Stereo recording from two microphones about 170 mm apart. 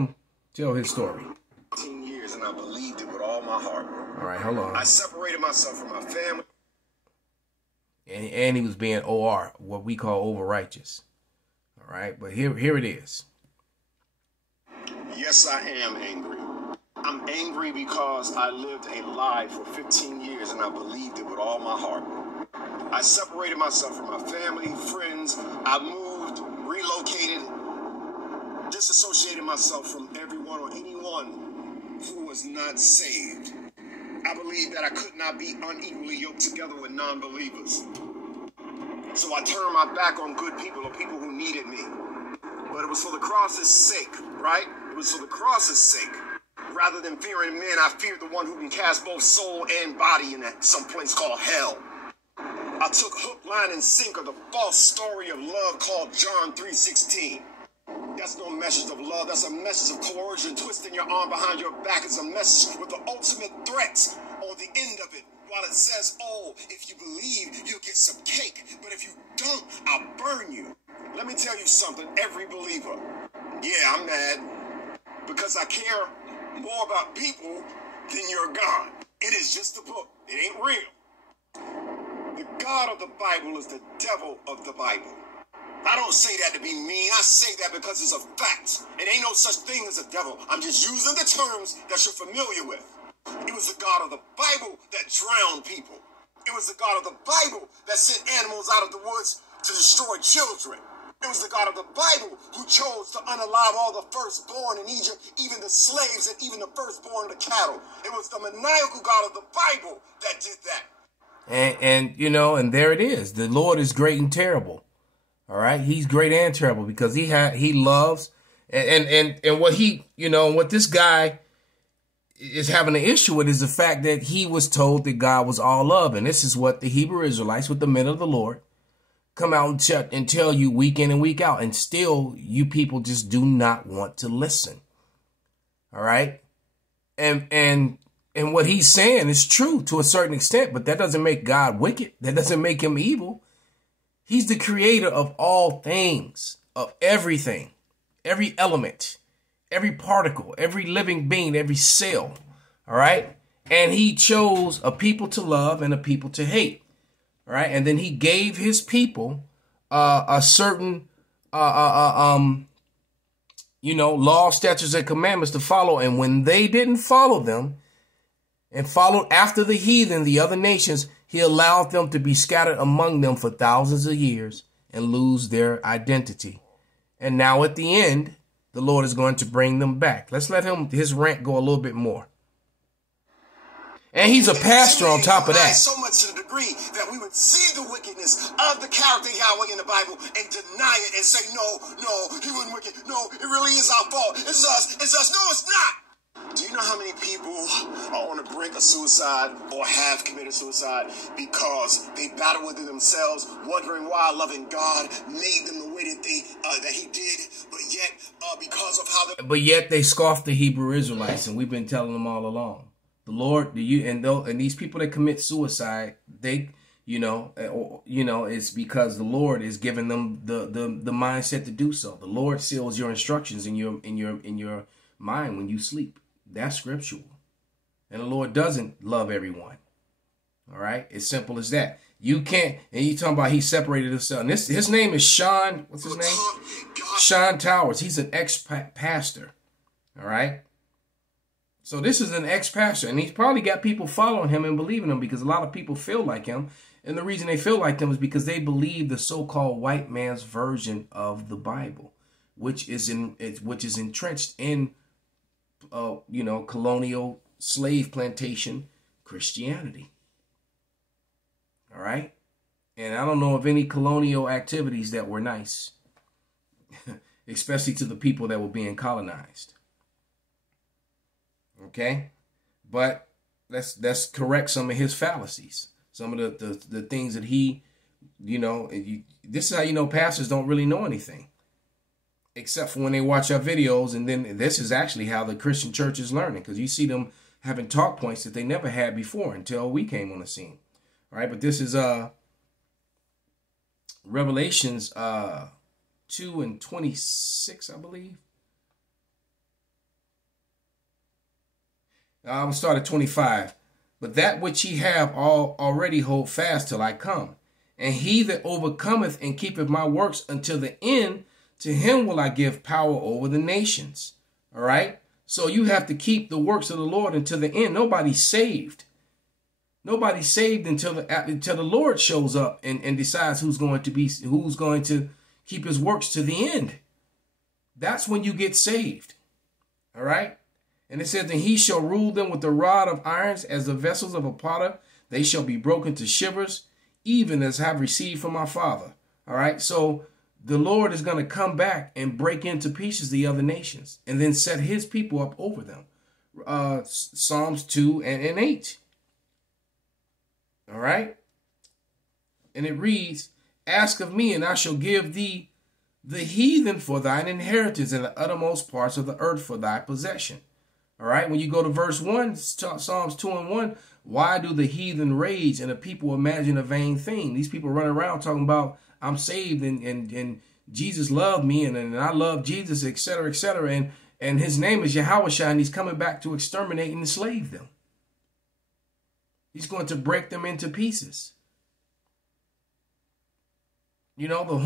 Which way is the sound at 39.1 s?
10° right (ahead or behind).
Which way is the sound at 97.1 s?
20° right (ahead or behind).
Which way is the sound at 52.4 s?
5° right (ahead or behind).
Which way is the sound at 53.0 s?
10° right (ahead or behind).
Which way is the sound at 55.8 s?
20° right (ahead or behind).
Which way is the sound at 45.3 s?
10° right (ahead or behind).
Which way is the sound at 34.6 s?
10° right (ahead or behind).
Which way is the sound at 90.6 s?
15° right (ahead or behind).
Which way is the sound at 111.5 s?
15° left (ahead or behind).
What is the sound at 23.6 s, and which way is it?
A man's voice, 15° right (ahead or behind).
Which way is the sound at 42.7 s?
5° right (ahead or behind).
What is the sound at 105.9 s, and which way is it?
Speech, 15° right (ahead or behind).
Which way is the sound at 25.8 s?
10° right (ahead or behind).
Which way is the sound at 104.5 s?
40° right (ahead or behind).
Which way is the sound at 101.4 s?
15° right (ahead or behind).